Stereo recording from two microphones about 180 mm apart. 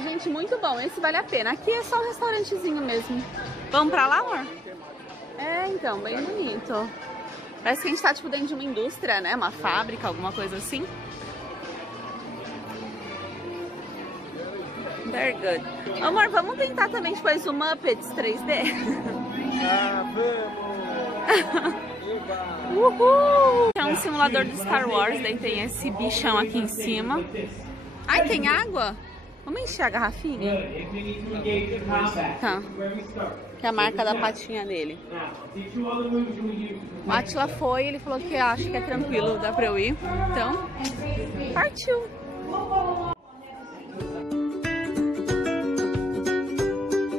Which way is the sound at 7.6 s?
10° right (ahead or behind).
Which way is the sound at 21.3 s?
5° right (ahead or behind).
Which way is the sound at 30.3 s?
30° right (ahead or behind).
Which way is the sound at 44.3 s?
Centre (ahead or behind).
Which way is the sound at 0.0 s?
20° right (ahead or behind).